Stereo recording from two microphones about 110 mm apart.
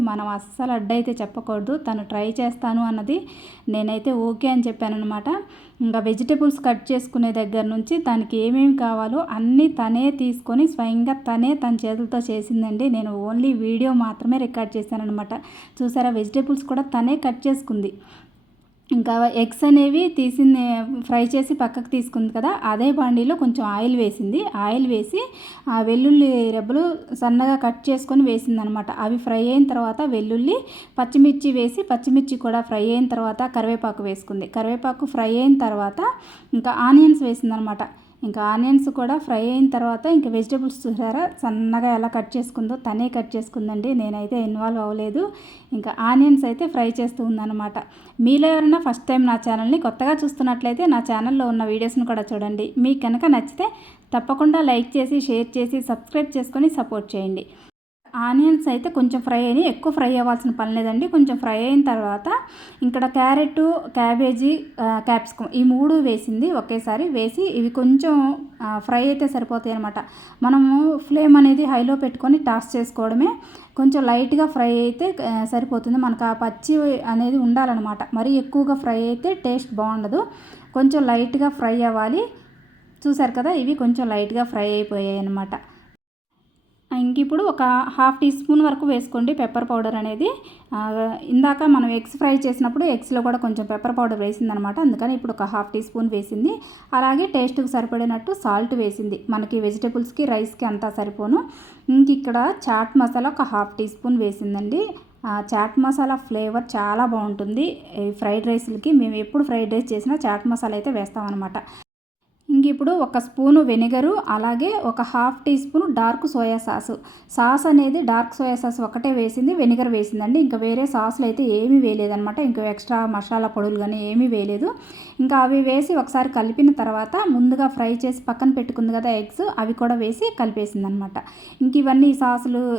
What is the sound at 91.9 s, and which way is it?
A woman's voice, 30° right (ahead or behind).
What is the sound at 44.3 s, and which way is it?
A woman's voice, 25° right (ahead or behind).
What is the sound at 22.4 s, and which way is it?
A woman's voice, 20° right (ahead or behind).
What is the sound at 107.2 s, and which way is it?
A woman's voice, 5° right (ahead or behind).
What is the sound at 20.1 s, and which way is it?
A woman's voice, 50° left (ahead or behind).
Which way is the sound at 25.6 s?
30° right (ahead or behind).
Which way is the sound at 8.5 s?
20° right (ahead or behind).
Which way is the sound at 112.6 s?
20° right (ahead or behind).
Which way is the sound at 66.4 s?
25° right (ahead or behind).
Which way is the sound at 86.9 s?
15° right (ahead or behind).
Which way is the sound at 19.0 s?
20° right (ahead or behind).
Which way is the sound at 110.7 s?
25° right (ahead or behind).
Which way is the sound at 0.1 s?
20° right (ahead or behind).